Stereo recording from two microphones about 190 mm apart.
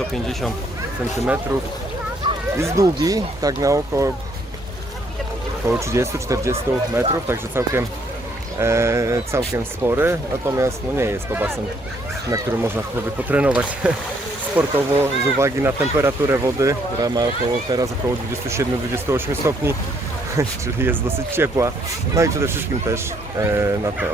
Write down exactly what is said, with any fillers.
sto pięćdziesiąt centymetrów. Jest długi, tak na oko około trzydzieści do czterdziestu metrów, także całkiem, e, całkiem spory. Natomiast no nie jest to basen, na którym można sobie potrenować sportowo z uwagi na temperaturę wody, która ma około, teraz około dwadzieścia siedem do dwudziestu ośmiu stopni, czyli jest dosyć ciepła. No i przede wszystkim też e, na te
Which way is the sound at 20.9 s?
10° right (ahead or behind).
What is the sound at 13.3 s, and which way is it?
Speech, 5° right (ahead or behind).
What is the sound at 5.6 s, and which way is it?
Speech, 15° right (ahead or behind).